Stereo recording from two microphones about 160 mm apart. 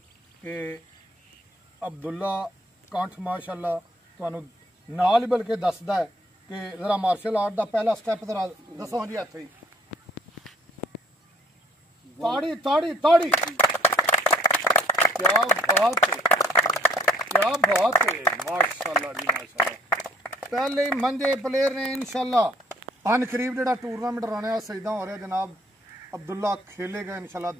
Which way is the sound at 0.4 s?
10° left (ahead or behind).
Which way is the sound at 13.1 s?
10° left (ahead or behind).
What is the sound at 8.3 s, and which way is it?
Speech, 20° right (ahead or behind).